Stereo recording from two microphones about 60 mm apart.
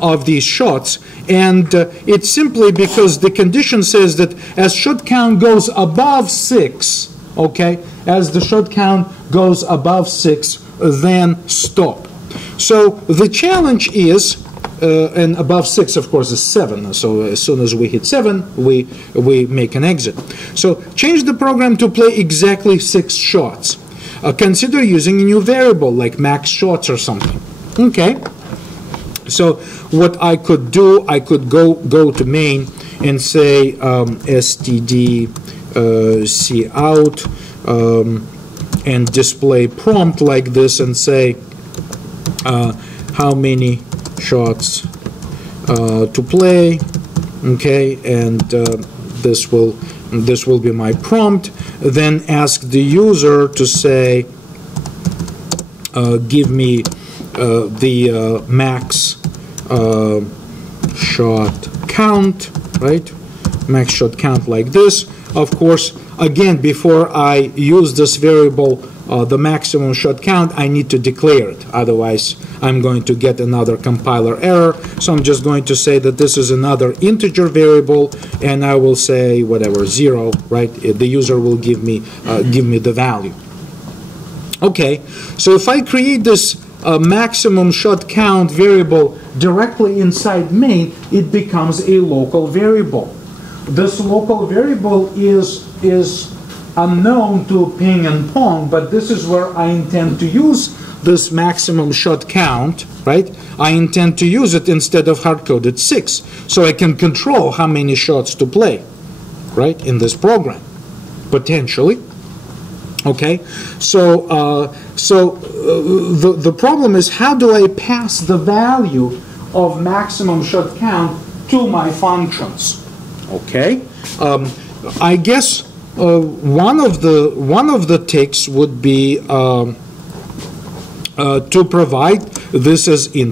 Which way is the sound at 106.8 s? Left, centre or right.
Centre.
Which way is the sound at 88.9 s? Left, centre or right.
Left.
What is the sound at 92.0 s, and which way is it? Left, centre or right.
Speech, left.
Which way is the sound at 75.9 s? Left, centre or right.
Centre.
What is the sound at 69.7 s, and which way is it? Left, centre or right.
Speech, centre.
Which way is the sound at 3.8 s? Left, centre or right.
Centre.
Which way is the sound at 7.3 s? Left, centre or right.
Left.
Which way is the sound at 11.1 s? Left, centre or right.
Centre.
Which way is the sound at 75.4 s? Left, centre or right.
Centre.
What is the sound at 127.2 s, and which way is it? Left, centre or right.
Speech, centre.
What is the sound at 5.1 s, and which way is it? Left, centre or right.
Speech, left.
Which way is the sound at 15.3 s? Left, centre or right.
Left.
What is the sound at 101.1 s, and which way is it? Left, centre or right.
Speech, left.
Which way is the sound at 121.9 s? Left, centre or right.
Left.